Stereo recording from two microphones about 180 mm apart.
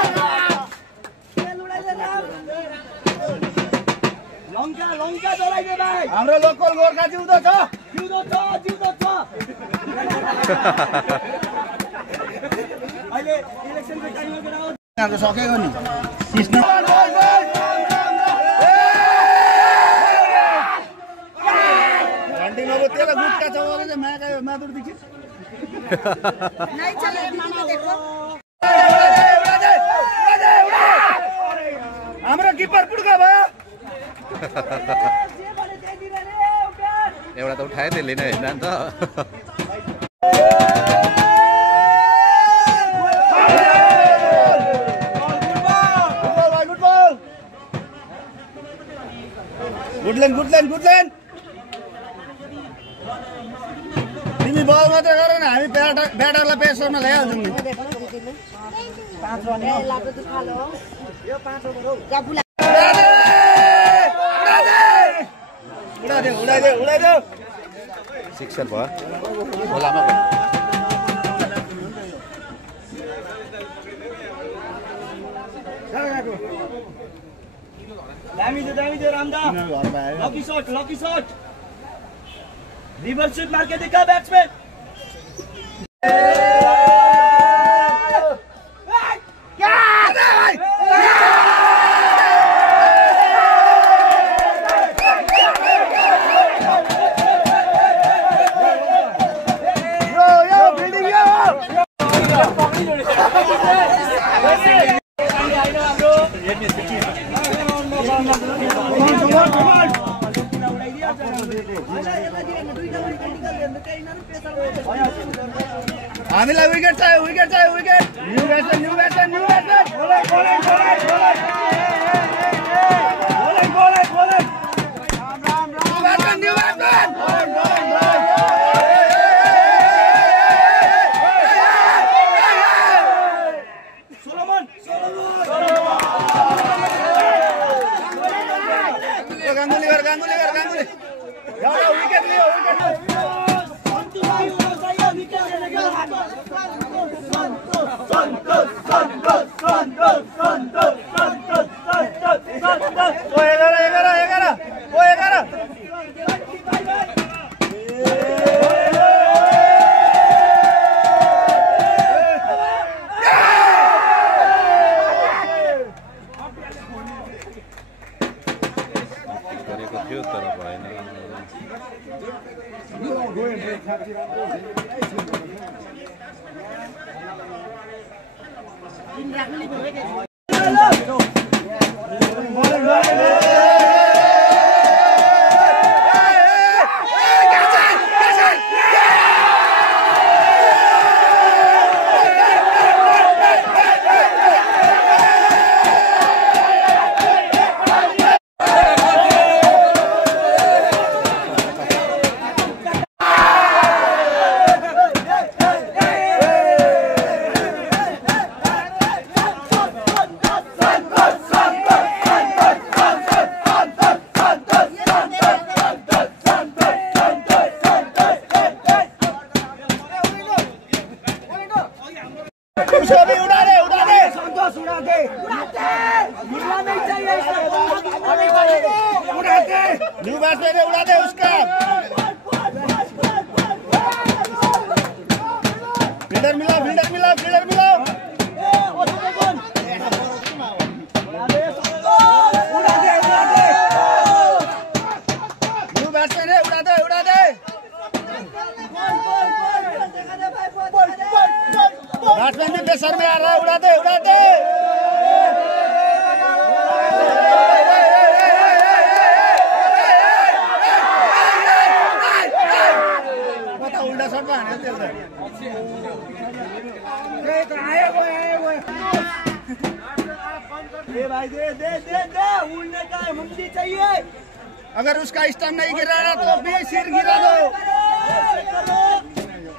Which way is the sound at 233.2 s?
25° right (ahead or behind).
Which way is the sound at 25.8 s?
10° left (ahead or behind).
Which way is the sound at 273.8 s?
35° right (ahead or behind).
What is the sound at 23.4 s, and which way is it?
A man's voice, 50° right (ahead or behind).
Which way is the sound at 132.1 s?
65° right (ahead or behind).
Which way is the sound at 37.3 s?
5° right (ahead or behind).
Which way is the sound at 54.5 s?
55° right (ahead or behind).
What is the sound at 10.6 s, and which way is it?
Speech, 5° left (ahead or behind).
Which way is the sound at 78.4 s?
55° right (ahead or behind).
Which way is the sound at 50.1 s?
45° right (ahead or behind).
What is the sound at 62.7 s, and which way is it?
Crowd, 60° right (ahead or behind).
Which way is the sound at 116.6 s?
55° right (ahead or behind).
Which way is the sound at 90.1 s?
65° right (ahead or behind).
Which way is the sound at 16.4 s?
50° right (ahead or behind).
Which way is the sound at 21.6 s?
55° right (ahead or behind).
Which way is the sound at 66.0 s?
55° right (ahead or behind).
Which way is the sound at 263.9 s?
55° right (ahead or behind).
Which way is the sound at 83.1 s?
50° right (ahead or behind).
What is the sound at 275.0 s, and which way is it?
A man's voice, 65° right (ahead or behind).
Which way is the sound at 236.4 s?
50° right (ahead or behind).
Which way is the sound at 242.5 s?
35° right (ahead or behind).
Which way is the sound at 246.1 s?
55° right (ahead or behind).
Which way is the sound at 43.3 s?
50° right (ahead or behind).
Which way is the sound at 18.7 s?
60° right (ahead or behind).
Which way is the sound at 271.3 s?
15° right (ahead or behind).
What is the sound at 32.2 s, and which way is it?
A man's voice, 50° right (ahead or behind).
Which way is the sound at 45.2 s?
25° right (ahead or behind).